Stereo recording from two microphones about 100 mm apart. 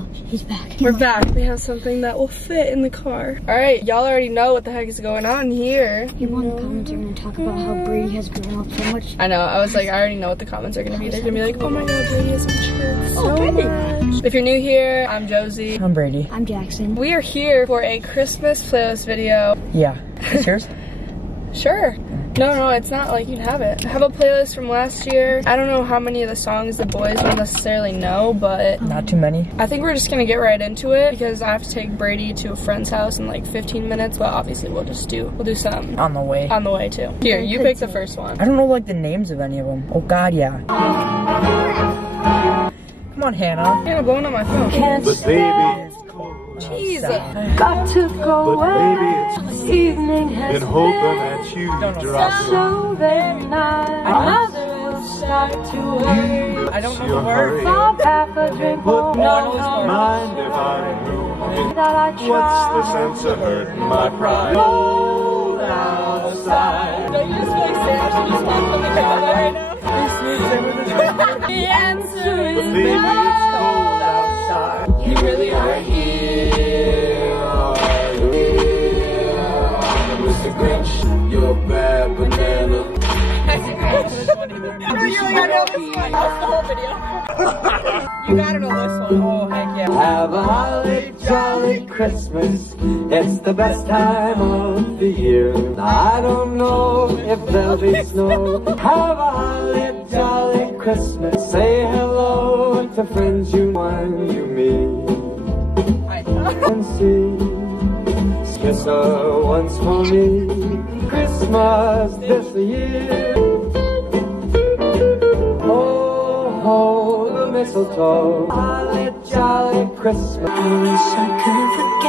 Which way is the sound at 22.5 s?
50° right (ahead or behind).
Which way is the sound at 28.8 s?
15° right (ahead or behind).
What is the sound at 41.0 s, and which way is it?
Music, 20° right (ahead or behind).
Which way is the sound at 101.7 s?
15° left (ahead or behind).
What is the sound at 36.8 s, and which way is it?
Speech, 15° left (ahead or behind).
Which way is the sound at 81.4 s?
15° left (ahead or behind).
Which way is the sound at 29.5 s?
15° left (ahead or behind).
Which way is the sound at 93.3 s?
15° left (ahead or behind).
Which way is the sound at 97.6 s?
15° left (ahead or behind).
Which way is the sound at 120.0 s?
15° left (ahead or behind).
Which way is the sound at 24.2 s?
15° left (ahead or behind).